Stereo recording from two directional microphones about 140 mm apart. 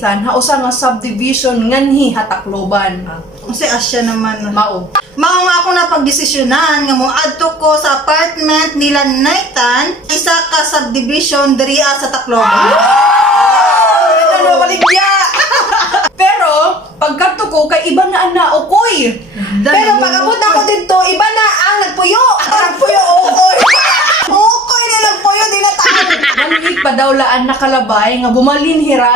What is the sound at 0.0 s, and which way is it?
Speech, 15° left (ahead or behind).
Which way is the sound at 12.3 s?
Centre (ahead or behind).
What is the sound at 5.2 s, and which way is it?
A woman's voice, centre (ahead or behind).